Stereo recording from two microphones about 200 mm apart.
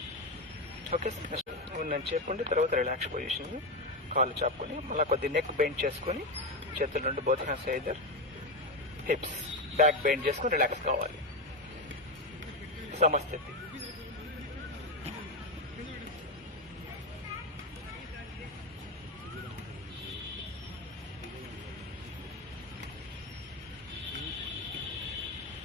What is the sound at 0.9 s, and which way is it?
Speech, 35° right (ahead or behind).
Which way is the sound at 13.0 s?
35° right (ahead or behind).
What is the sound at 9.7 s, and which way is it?
Speech, 35° right (ahead or behind).